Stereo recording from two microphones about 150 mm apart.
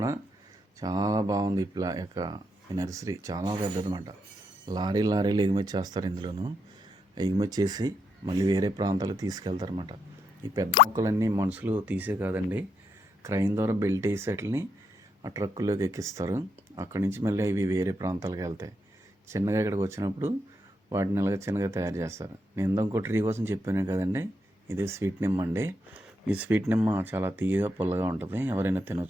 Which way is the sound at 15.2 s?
25° right (ahead or behind).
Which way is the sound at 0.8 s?
25° right (ahead or behind).